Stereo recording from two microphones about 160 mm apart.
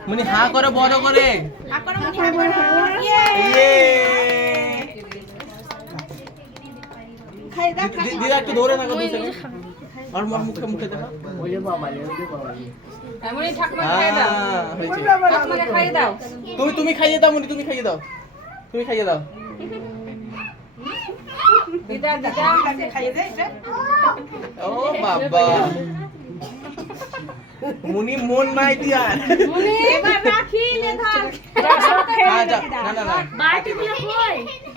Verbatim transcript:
মনি হা করে বড় করে হা করে মনি হা করে ইয়ে খাই দাও দিদা একটু ধরে থাকো দুই সেকেন্ড আর মোর মুখে মুখে দেখো ওরে বাবা রে ওরে বাবা মনি ঠাকুমা খাই দাও ঠাকুমাকে খাই দাও তুমি তুমি খাইয়ে দাও মনি তুমি খাইয়ে দাও তুমি খাইয়ে দাও দিদা দিদা খাইয়ে দে এটা ও বাবা মুনি মন নাই দিয়ার মুনি এবার রাখি নে ধর না না না বাটি গুলো কই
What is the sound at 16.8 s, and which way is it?
A man's voice, 30° left (ahead or behind).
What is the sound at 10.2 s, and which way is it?
Speech, 20° left (ahead or behind).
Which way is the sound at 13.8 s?
20° left (ahead or behind).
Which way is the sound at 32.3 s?
Centre (ahead or behind).